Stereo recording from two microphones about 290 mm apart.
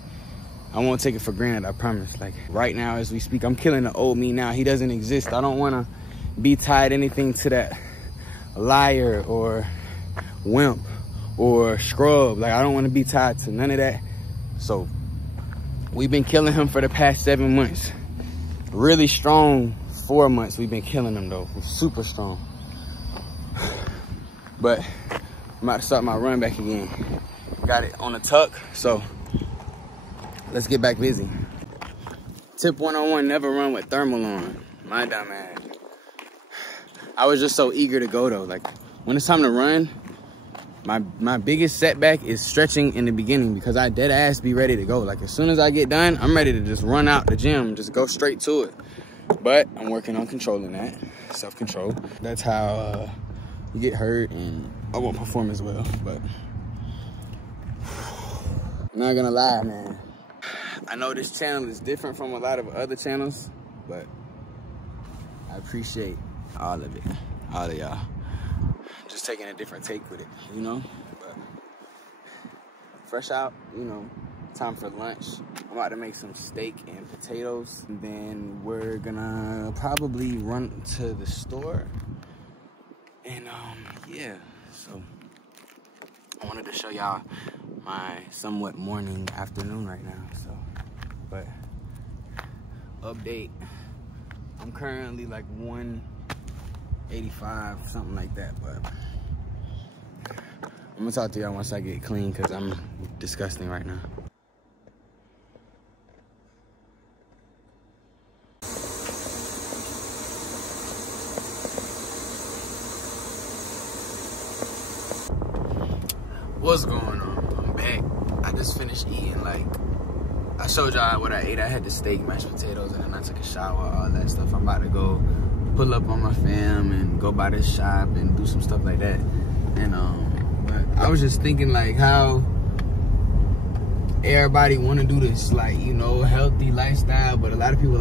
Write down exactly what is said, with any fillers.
I won't take it for granted, I promise. Like right now as we speak, I'm killing the old me now. He doesn't exist. I don't want to be tied anything to that liar or wimp or scrub. Like I don't want to be tied to none of that. So we've been killing him for the past seven months. Really strong four months we've been killing him though. We're super strong. But I'm about to start my run back again. Got it on the tuck, so let's get back busy. Tip one oh one, never run with thermal on. My dumb ass. I was just so eager to go though. Like when it's time to run, my my biggest setback is stretching in the beginning because I dead ass be ready to go. Like as soon as I get done, I'm ready to just run out the gym, just go straight to it. But I'm working on controlling that, self-control. That's how uh, you get hurt and I won't perform as well. But I'm not gonna lie, man. I know this channel is different from a lot of other channels, but I appreciate all of it, all of y'all. Just taking a different take with it, you know? But fresh out, you know, time for lunch. I'm about to make some steak and potatoes. And then we're gonna probably run to the store. And um, yeah, so I wanted to show y'all my somewhat morning, afternoon right now, so. But update, I'm currently like one eighty-five, something like that, but I'm gonna talk to y'all once I get clean because I'm disgusting right now. What's going on? I'm back. I just finished eating. Like I showed y'all what I ate. I had the steak, mashed potatoes, and then I took a shower, all that stuff. I'm about to go pull up on my fam and go by this shop and do some stuff like that. And um, but I was just thinking like how everybody want to do this, like, you know, healthy lifestyle, but a lot of people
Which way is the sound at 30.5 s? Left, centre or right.
Centre.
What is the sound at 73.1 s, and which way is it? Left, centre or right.
Speech, centre.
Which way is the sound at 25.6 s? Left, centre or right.
Centre.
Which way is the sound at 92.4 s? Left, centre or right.
Centre.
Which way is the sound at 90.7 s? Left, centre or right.
Centre.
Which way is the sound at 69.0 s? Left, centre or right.
Centre.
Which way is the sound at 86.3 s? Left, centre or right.
Centre.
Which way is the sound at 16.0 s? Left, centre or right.
Centre.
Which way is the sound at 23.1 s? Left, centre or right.
Centre.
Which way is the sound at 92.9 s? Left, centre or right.
Centre.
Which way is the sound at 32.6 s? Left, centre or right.
Centre.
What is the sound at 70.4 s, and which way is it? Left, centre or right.
Speech, centre.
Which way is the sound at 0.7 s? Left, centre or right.
Centre.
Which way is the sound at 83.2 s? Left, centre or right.
Centre.